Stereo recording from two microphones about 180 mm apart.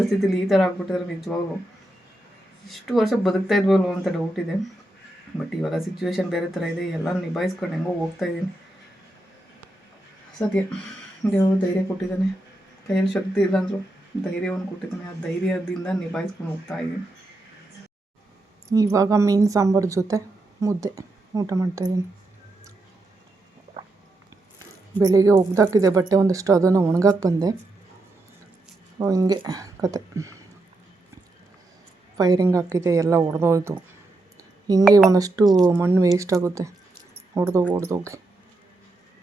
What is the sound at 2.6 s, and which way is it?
Speech, centre (ahead or behind).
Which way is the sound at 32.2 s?
20° right (ahead or behind).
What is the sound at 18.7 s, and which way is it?
Speech, 20° right (ahead or behind).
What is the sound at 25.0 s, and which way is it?
Speech, 20° right (ahead or behind).